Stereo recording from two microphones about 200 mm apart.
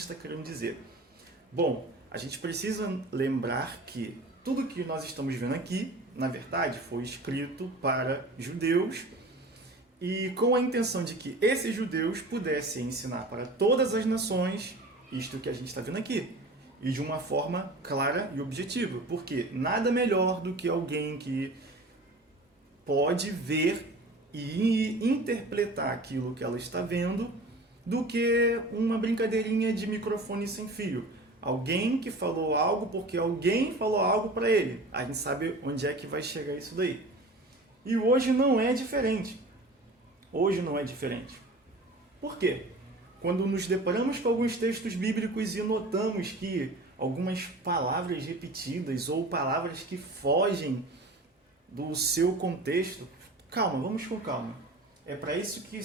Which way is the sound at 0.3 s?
50° right (ahead or behind).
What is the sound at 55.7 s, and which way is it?
Speech, 50° right (ahead or behind).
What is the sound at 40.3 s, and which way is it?
A man's voice, 45° right (ahead or behind).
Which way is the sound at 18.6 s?
55° right (ahead or behind).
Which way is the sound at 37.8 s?
50° right (ahead or behind).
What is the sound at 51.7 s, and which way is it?
Speech, 50° right (ahead or behind).